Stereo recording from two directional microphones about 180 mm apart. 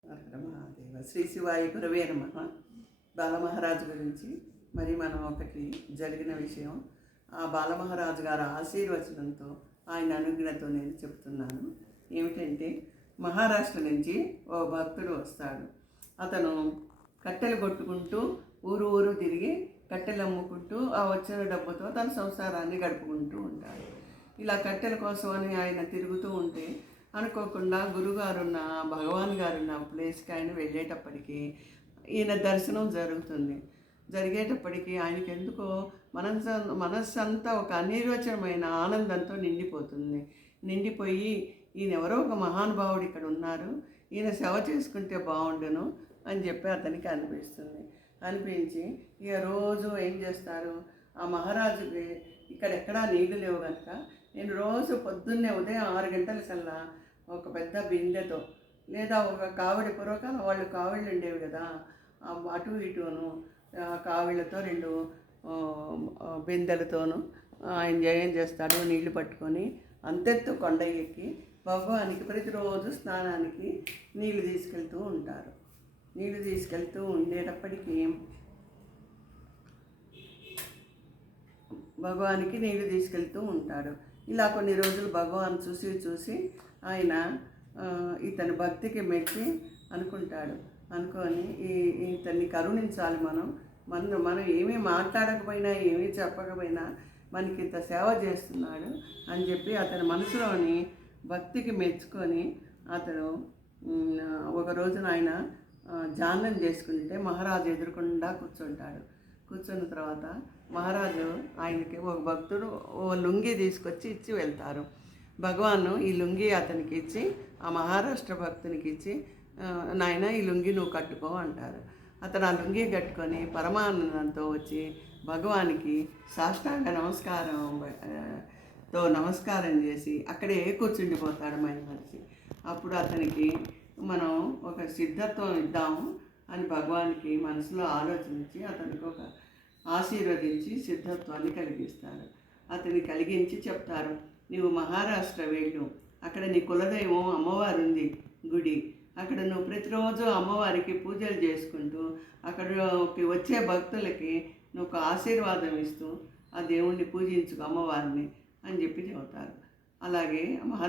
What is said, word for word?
మహాదేవ. శ్రీ శివాయ గురవే నమః. బాలమహారాజు గురించి మరి మనం ఒకటి జరిగిన విషయం ఆ బాలమహారాజు గారు ఆశీర్వచనంతో ఆయన అనుజ్ఞతో నేను చెప్తున్నాను. ఏమిటంటే మహారాష్ట్ర నుంచి ఓ భక్తుడు వస్తాడు. అతను కట్టెలు కొట్టుకుంటూ ఊరు ఊరు తిరిగి కట్టెలు అమ్ముకుంటూ ఆ వచ్చిన డబ్బుతో తన సంసారాన్ని గడుపుకుంటూ ఉంటాడు. ఇలా కట్టెల కోసం అని ఆయన తిరుగుతూ ఉంటే అనుకోకుండా గురుగారున్న భగవాన్ గారున్న ప్లేస్కి ఆయన వెళ్ళేటప్పటికీ ఈయన దర్శనం జరుగుతుంది. జరిగేటప్పటికీ ఆయనకి ఎందుకో మనస్సు మనస్సంతా ఒక అనిర్వచనమైన ఆనందంతో నిండిపోతుంది. నిండిపోయి ఈయన ఎవరో ఒక మహానుభావుడు ఇక్కడ ఉన్నారు, ఈయన సేవ చేసుకుంటే బాగుండును అని చెప్పి అతనికి అనిపిస్తుంది. అనిపించి ఇక రోజు ఏం చేస్తారు, ఆ మహారాజుకి ఇక్కడెక్కడా నీళ్లు లేవు కనుక నేను రోజు పొద్దున్నే ఉదయం ఆరు గంటల కల్లా ఒక పెద్ద బిందెతో లేదా ఒక కావిడి పూర్వకాలం వాళ్ళు కావిళ్ళు ఉండేవి కదా, అటు ఇటును కావిళ్ళతో రెండు బిందెలతోనూ ఆయన ఏం చేస్తాడు, నీళ్లు పట్టుకొని అంతెత్తు కొండ ఎక్కి భగవానికి ప్రతిరోజు స్నానానికి నీళ్లు తీసుకెళ్తూ ఉంటారు. నీళ్లు తీసుకెళ్తూ ఉండేటప్పటికీ భగవానికి నీళ్లు తీసుకెళ్తూ ఉంటాడు. ఇలా కొన్ని రోజులు భగవాన్ చూసి చూసి ఆయన ఇతని భక్తికి మెచ్చి అనుకుంటాడు. అనుకొని ఈ ఇతన్ని కరుణించాలి, మనం మన మనం ఏమీ మాట్లాడకపోయినా ఏమీ చెప్పకపోయినా మనకి ఇంత సేవ చేస్తున్నాడు అని చెప్పి అతని మనసులోని భక్తికి మెచ్చుకొని అతను ఒక రోజున ఆయన ధ్యానం చేసుకుంటే మహారాజు ఎదురుకుండా కూర్చుంటాడు. కూర్చున్న తర్వాత మహారాజు ఆయనకి ఒక భక్తుడు ఓ లుంగి తీసుకొచ్చి ఇచ్చి వెళ్తారు. భగవాను ఈ లుంగి అతనికి ఇచ్చి ఆ మహారాష్ట్ర భక్తునికి ఇచ్చి నాయన ఈ లుంగి నువ్వు కట్టుకో అంటారు. అతను ఆ లుంగి కట్టుకొని పరమానందంతో వచ్చి భగవానికి సాష్టాంగ నమస్కారంతో నమస్కారం చేసి అక్కడే కూర్చుండిపోతాడు మనిషి. అప్పుడు అతనికి మనం ఒక సిద్ధత్వం ఇద్దాము అని భగవానికి మనసులో ఆలోచించి అతనికి ఒక ఆశీర్వదించి సిద్ధత్వాన్ని కలిగిస్తారు. అతన్ని కలిగించి చెప్తారు, నువ్వు మహారాష్ట్ర వెళ్ళు, అక్కడ నీ కులదైవం అమ్మవారు ఉంది గుడి, అక్కడ నువ్వు ప్రతిరోజు అమ్మవారికి పూజలు చేసుకుంటూ అక్కడికి వచ్చే భక్తులకి నువ్వు ఒక ఆశీర్వాదం ఇస్తూ ఆ దేవుణ్ణి పూజించుకో అమ్మవారిని అని చెప్పి చెబుతారు. అలాగే మహారా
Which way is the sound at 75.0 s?
15° right (ahead or behind).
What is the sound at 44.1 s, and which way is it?
Speech, 5° right (ahead or behind).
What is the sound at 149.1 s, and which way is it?
Speech, 5° left (ahead or behind).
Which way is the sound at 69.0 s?
10° right (ahead or behind).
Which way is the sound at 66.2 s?
5° right (ahead or behind).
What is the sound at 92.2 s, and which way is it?
Speech, 10° right (ahead or behind).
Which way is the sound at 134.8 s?
5° left (ahead or behind).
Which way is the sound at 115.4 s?
Centre (ahead or behind).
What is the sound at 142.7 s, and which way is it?
Speech, centre (ahead or behind).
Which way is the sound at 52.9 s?
10° right (ahead or behind).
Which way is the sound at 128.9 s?
Centre (ahead or behind).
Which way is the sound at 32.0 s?
Centre (ahead or behind).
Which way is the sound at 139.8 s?
Centre (ahead or behind).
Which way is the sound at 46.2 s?
5° right (ahead or behind).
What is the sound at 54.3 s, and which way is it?
A man's voice, 10° right (ahead or behind).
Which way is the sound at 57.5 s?
10° right (ahead or behind).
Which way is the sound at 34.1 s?
Centre (ahead or behind).